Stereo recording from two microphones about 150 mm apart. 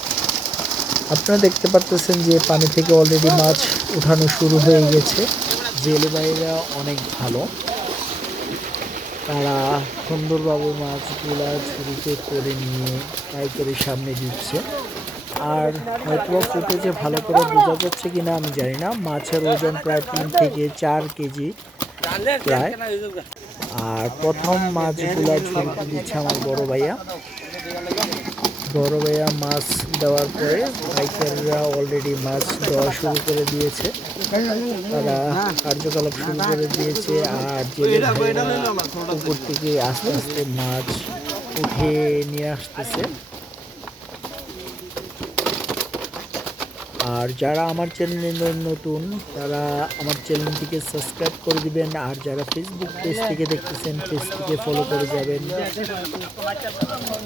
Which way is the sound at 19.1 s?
Centre (ahead or behind).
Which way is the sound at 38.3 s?
50° left (ahead or behind).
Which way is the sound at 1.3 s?
Centre (ahead or behind).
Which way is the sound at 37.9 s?
50° left (ahead or behind).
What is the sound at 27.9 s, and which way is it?
Bird, centre (ahead or behind).